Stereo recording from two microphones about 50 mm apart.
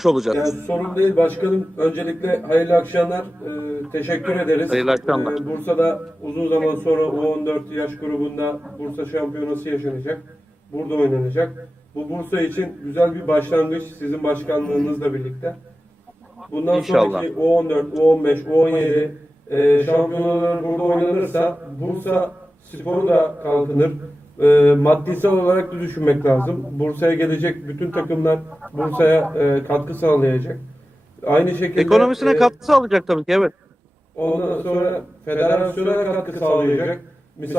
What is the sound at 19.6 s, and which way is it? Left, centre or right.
Speech, left.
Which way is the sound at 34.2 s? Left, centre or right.
Left.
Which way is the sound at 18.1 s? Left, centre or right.
Left.